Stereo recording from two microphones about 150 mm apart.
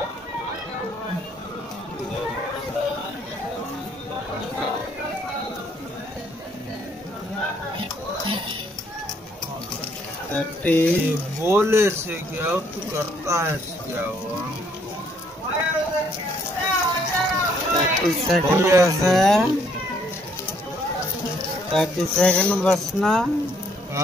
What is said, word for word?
बोले से क्या तो करता है क्या हुआ थर्टी सेकंड बस ना।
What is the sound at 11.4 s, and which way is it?
Speech, 15° right (ahead or behind).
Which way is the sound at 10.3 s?
10° left (ahead or behind).